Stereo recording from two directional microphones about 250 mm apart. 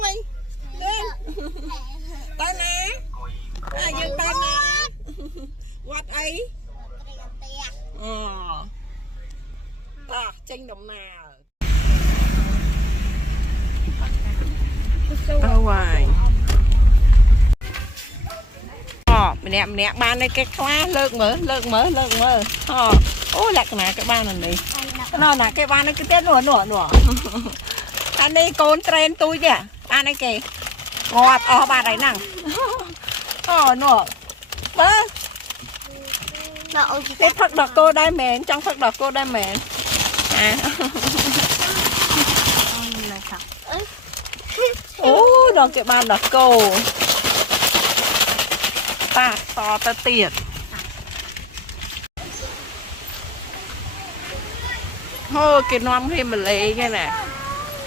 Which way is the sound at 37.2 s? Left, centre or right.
Centre.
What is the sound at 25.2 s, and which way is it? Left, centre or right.
Speech, centre.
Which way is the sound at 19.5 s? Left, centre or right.
Centre.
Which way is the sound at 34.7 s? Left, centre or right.
Centre.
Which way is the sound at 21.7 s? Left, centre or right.
Centre.